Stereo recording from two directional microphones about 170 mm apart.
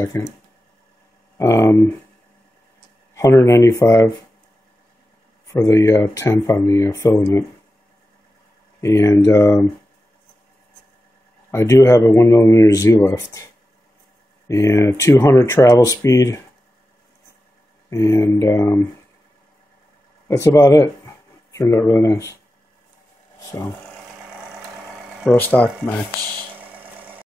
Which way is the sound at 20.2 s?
15° left (ahead or behind).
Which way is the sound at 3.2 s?
20° left (ahead or behind).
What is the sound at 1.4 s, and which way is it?
Speech, 20° left (ahead or behind).